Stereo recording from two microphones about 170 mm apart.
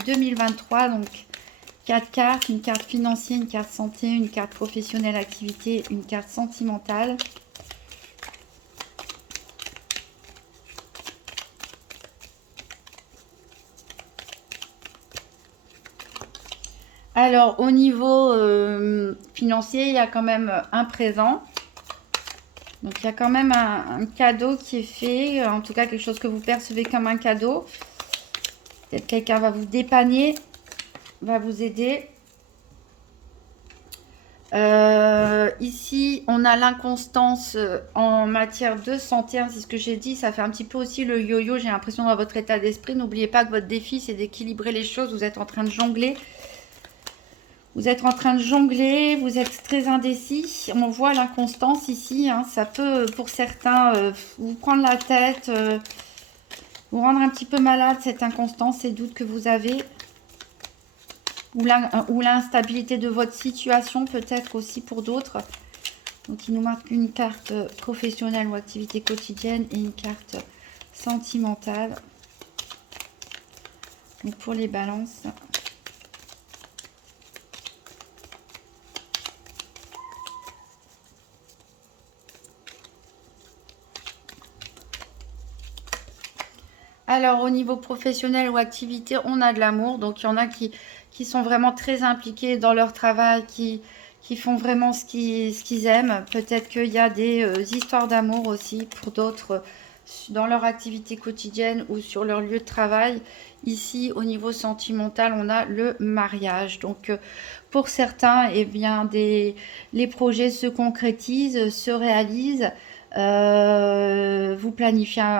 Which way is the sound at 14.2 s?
20° right (ahead or behind).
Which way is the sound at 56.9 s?
45° right (ahead or behind).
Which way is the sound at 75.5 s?
20° right (ahead or behind).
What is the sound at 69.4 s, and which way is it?
Speech, 45° right (ahead or behind).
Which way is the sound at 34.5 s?
45° right (ahead or behind).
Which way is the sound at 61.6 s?
45° right (ahead or behind).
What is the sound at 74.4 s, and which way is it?
Speech, 45° right (ahead or behind).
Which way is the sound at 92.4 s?
50° right (ahead or behind).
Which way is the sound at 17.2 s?
50° right (ahead or behind).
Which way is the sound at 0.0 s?
55° right (ahead or behind).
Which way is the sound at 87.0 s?
50° right (ahead or behind).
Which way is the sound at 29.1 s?
55° right (ahead or behind).